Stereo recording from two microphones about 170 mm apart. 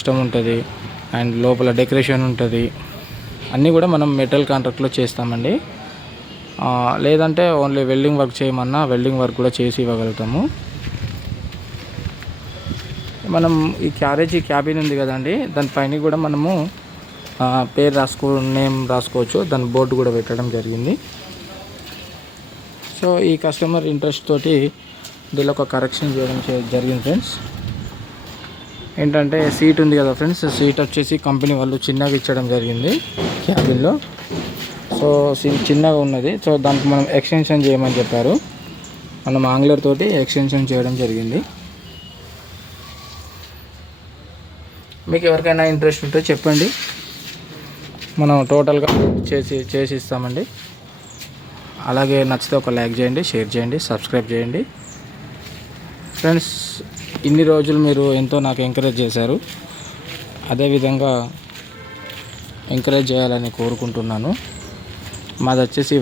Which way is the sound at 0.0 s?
Centre (ahead or behind).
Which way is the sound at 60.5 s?
45° left (ahead or behind).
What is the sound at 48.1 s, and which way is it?
Speech, 5° right (ahead or behind).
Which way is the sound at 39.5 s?
20° right (ahead or behind).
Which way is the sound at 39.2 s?
5° right (ahead or behind).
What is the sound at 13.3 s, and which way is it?
Speech, 5° left (ahead or behind).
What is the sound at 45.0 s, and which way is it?
Speech, 5° right (ahead or behind).